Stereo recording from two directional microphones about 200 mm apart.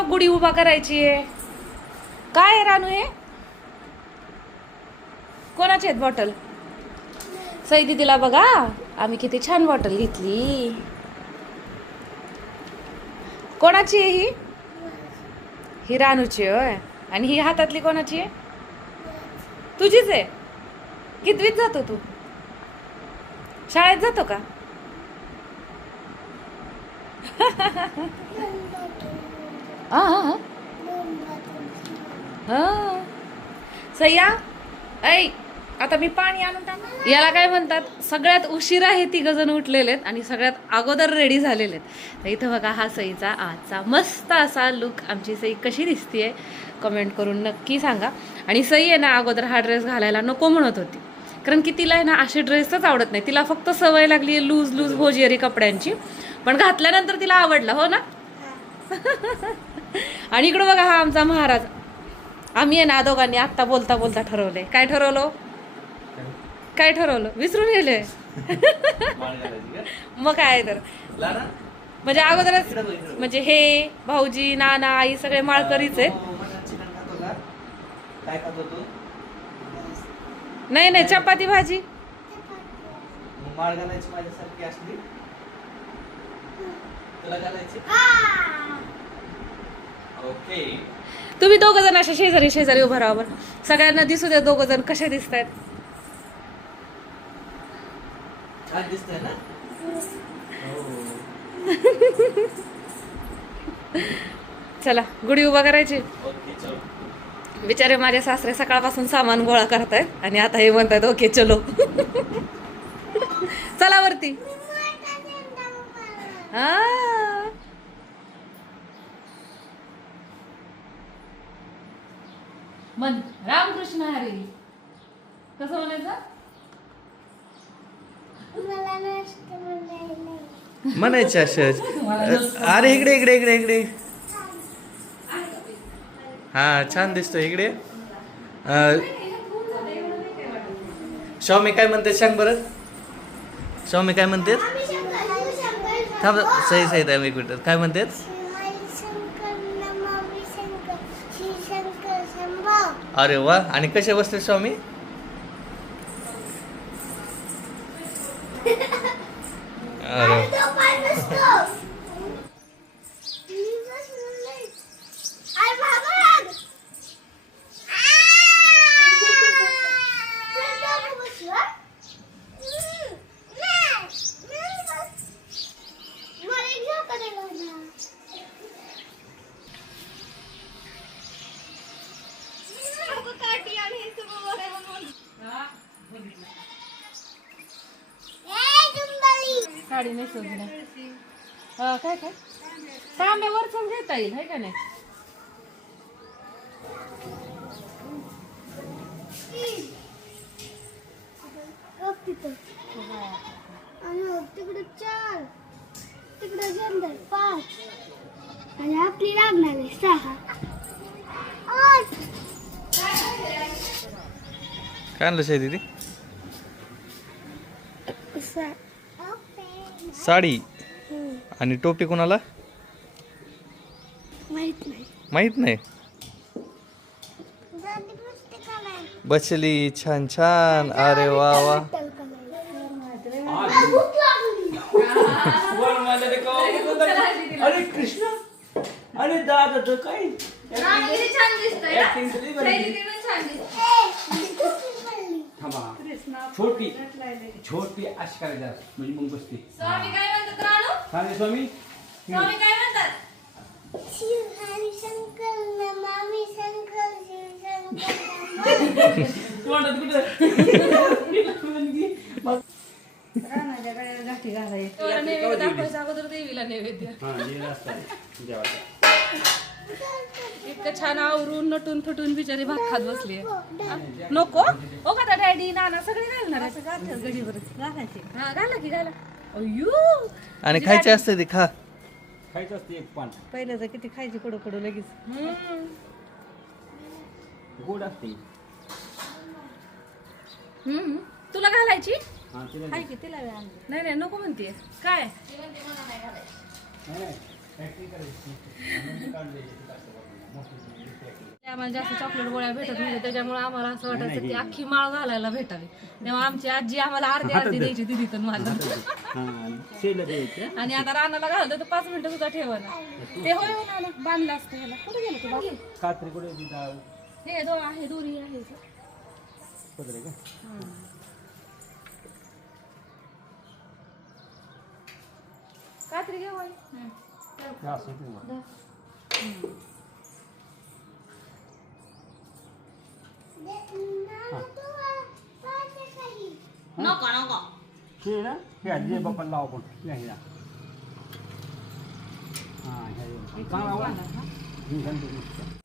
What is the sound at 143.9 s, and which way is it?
A man's voice, 5° right (ahead or behind).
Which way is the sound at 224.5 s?
10° right (ahead or behind).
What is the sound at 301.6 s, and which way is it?
A woman's voice, centre (ahead or behind).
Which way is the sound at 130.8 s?
5° right (ahead or behind).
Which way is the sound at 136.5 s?
10° right (ahead or behind).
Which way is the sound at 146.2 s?
5° right (ahead or behind).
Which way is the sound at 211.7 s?
25° right (ahead or behind).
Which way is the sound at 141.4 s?
5° right (ahead or behind).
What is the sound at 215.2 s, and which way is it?
Speech, centre (ahead or behind).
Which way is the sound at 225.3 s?
5° right (ahead or behind).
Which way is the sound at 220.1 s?
Centre (ahead or behind).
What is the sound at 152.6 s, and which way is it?
A child's voice, 10° right (ahead or behind).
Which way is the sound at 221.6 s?
Centre (ahead or behind).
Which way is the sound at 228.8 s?
Centre (ahead or behind).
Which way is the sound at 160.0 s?
Centre (ahead or behind).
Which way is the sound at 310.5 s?
5° right (ahead or behind).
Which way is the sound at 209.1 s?
35° right (ahead or behind).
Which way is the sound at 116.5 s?
10° right (ahead or behind).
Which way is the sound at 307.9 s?
Centre (ahead or behind).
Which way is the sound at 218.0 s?
10° right (ahead or behind).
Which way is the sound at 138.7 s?
10° right (ahead or behind).